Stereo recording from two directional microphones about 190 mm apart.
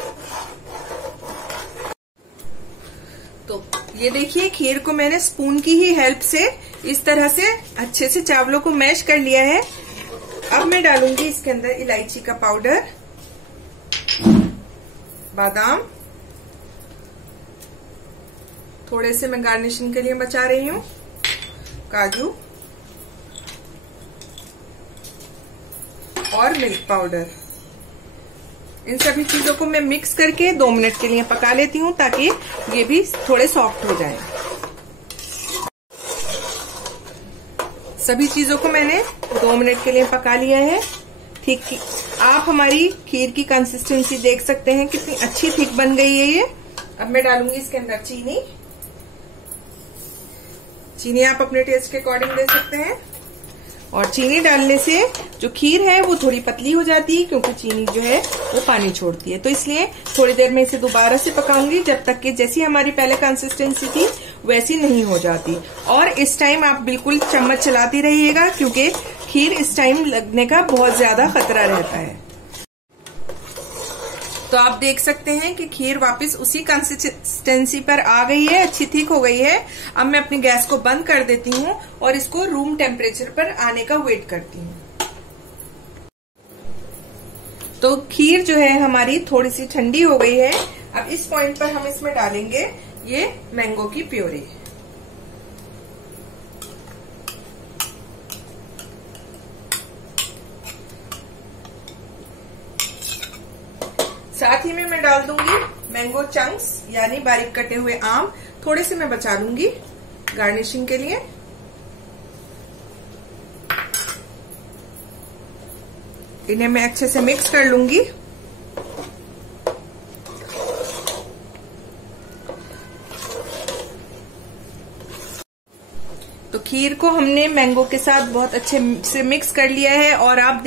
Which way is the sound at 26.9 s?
55° right (ahead or behind).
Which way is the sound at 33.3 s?
50° right (ahead or behind).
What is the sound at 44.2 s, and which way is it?
Speech, 35° right (ahead or behind).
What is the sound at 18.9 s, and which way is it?
A woman's voice, 60° right (ahead or behind).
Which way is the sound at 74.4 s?
60° right (ahead or behind).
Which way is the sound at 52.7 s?
65° right (ahead or behind).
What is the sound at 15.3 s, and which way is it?
A woman's voice, 60° right (ahead or behind).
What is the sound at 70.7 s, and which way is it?
Speech, 50° right (ahead or behind).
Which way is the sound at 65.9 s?
50° right (ahead or behind).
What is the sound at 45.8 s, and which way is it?
Speech, 35° right (ahead or behind).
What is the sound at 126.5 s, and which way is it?
Speech, 60° right (ahead or behind).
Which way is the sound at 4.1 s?
60° right (ahead or behind).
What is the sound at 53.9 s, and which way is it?
Speech, 40° right (ahead or behind).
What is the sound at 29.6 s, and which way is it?
A woman's voice, 55° right (ahead or behind).